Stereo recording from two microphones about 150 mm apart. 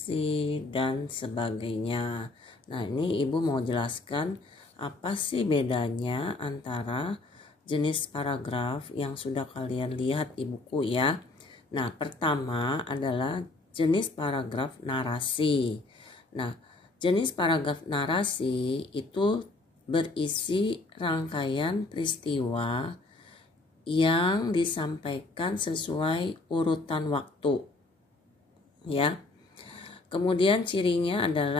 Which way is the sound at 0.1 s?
40° left (ahead or behind).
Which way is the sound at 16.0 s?
35° left (ahead or behind).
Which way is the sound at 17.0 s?
30° left (ahead or behind).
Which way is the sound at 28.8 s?
35° left (ahead or behind).